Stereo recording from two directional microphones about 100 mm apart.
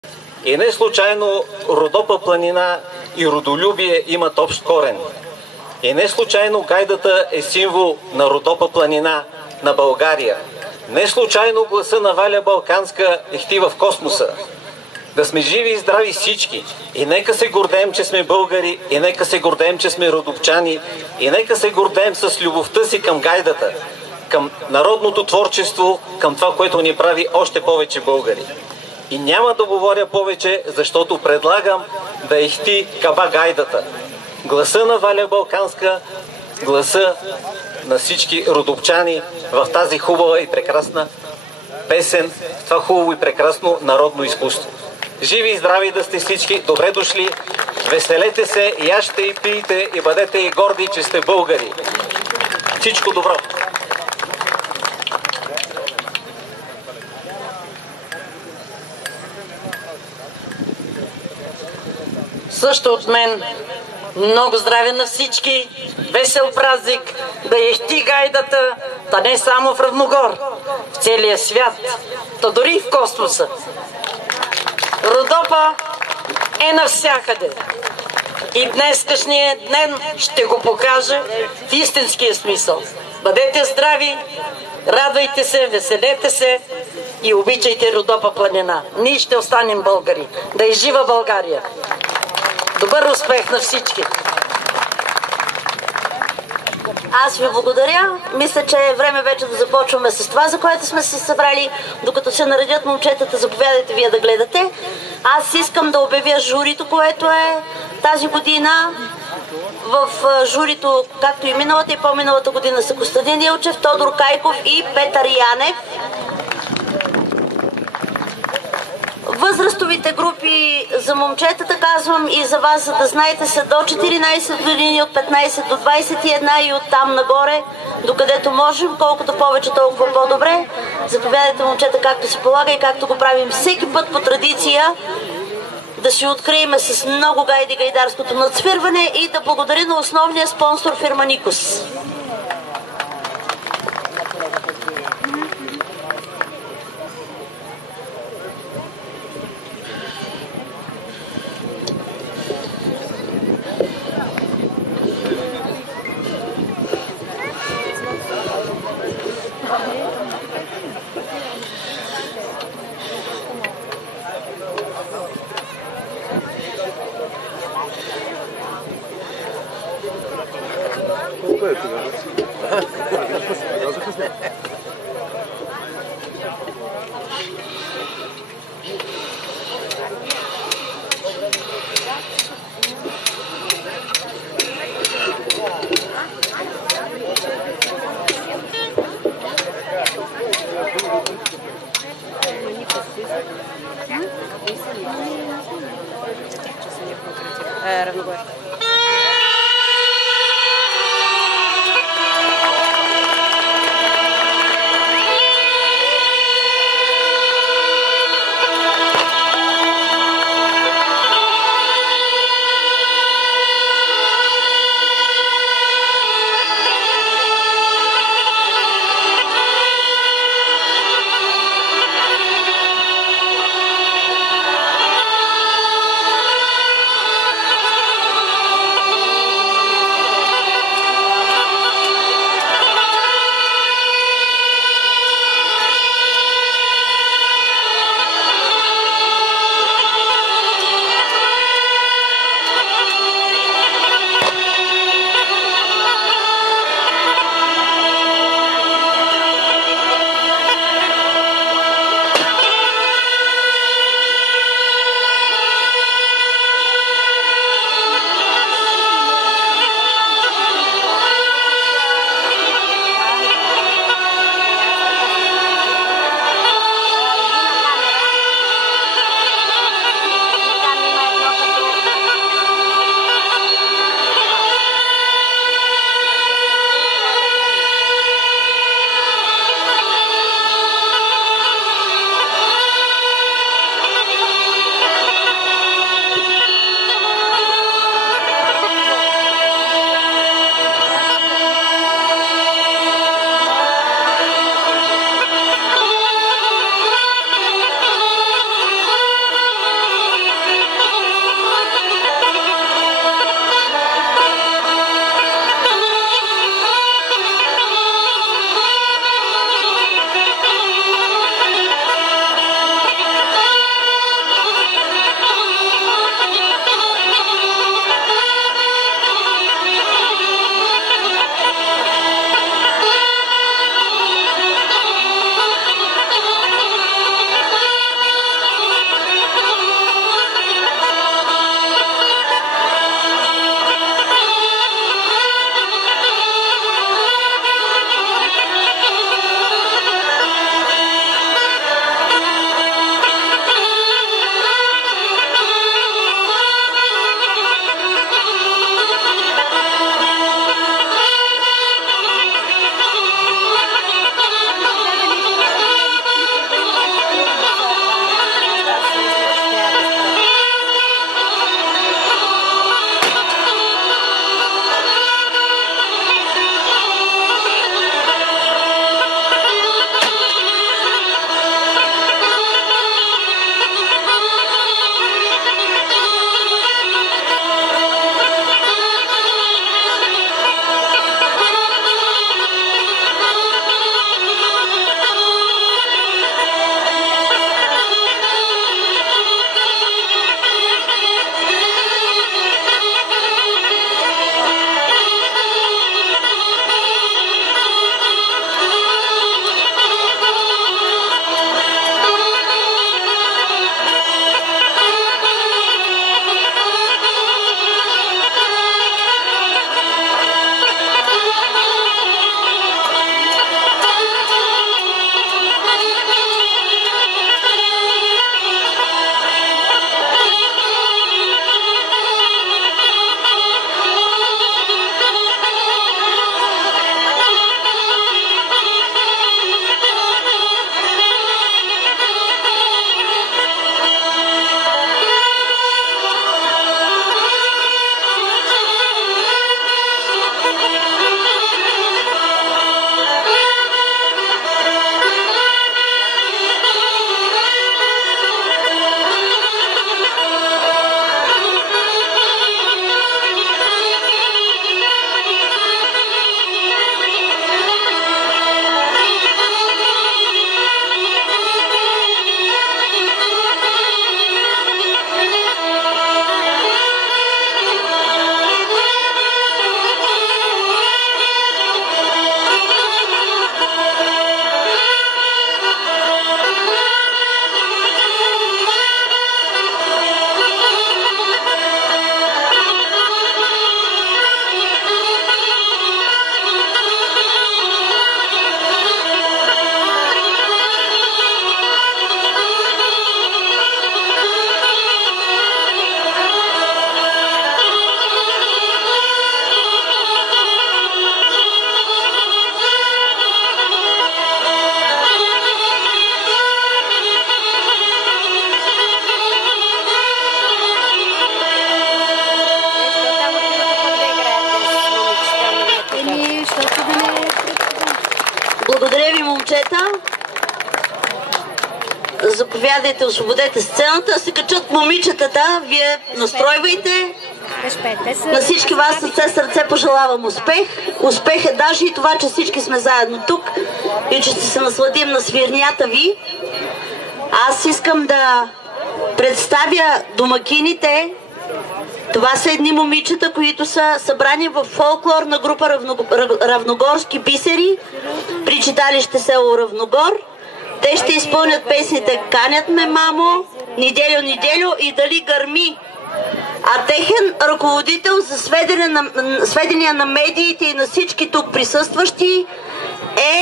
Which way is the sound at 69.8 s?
30° left (ahead or behind).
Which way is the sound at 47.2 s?
15° left (ahead or behind).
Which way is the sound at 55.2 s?
15° left (ahead or behind).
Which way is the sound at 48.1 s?
15° left (ahead or behind).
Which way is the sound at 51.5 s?
15° left (ahead or behind).